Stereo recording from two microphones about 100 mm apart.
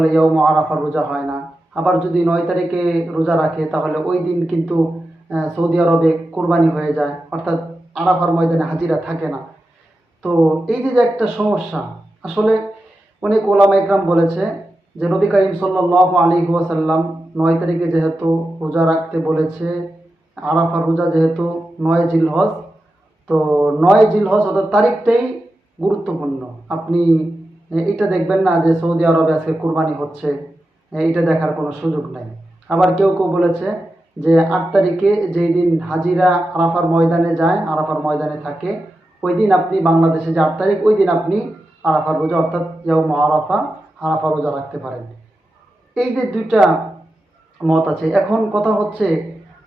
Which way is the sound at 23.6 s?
5° right (ahead or behind).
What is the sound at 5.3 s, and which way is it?
A man's voice, 10° right (ahead or behind).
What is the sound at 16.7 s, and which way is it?
A man's voice, 10° right (ahead or behind).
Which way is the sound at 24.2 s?
15° right (ahead or behind).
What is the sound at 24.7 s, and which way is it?
A man's voice, centre (ahead or behind).